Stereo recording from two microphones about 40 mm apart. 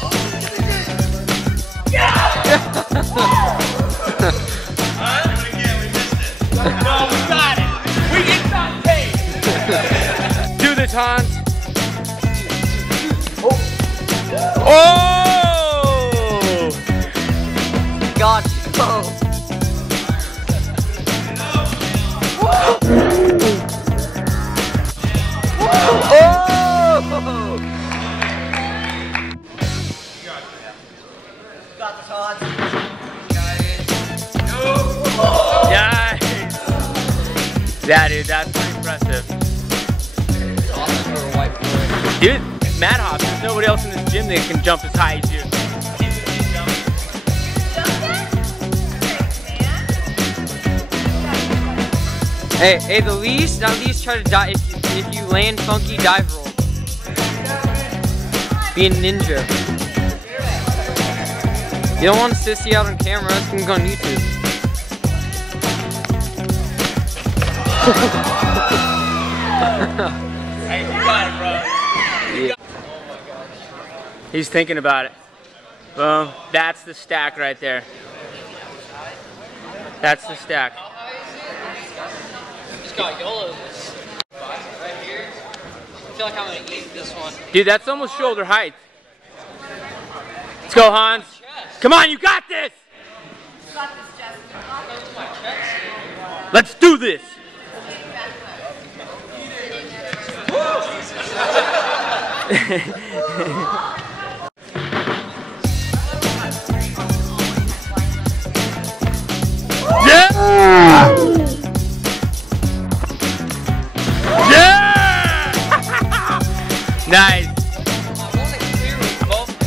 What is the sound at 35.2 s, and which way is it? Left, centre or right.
Music, left.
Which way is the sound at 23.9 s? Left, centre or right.
Centre.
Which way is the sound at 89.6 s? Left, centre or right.
Right.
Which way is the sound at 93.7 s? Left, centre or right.
Right.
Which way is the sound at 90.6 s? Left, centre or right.
Centre.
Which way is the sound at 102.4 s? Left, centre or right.
Centre.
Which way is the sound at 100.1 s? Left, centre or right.
Centre.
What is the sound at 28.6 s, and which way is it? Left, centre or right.
Music, left.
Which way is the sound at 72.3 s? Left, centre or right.
Centre.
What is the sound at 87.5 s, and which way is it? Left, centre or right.
A man's voice, centre.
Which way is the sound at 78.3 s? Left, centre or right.
Centre.